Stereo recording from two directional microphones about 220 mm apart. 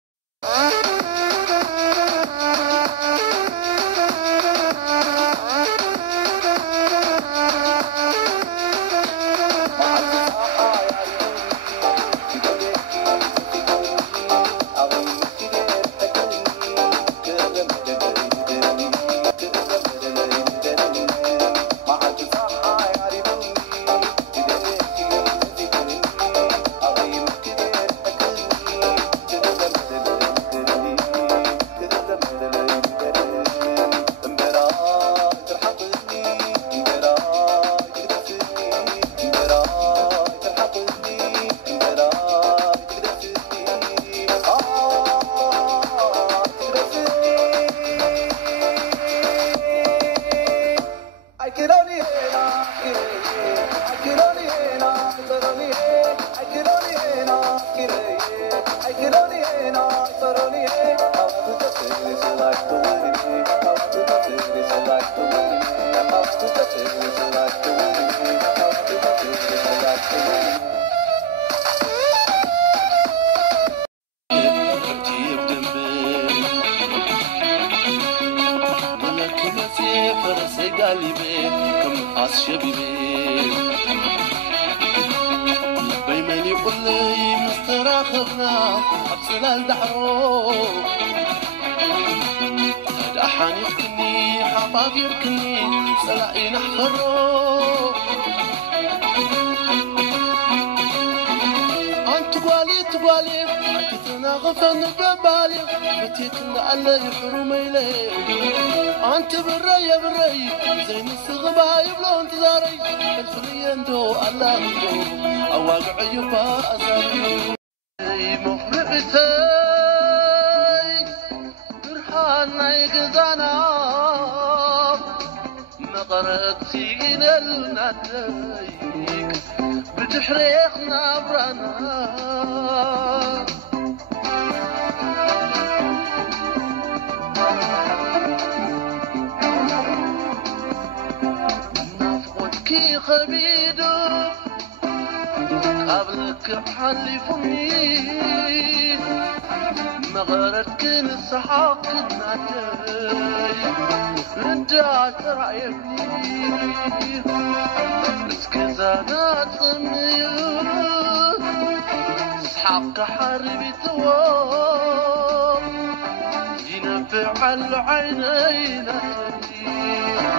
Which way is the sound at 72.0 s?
20° right (ahead or behind).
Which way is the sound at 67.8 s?
20° right (ahead or behind).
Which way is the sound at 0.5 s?
20° right (ahead or behind).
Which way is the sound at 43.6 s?
20° right (ahead or behind).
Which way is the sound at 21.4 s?
20° right (ahead or behind).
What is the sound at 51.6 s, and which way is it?
Music, 20° right (ahead or behind).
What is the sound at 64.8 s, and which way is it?
Music, 20° right (ahead or behind).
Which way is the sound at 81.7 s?
30° right (ahead or behind).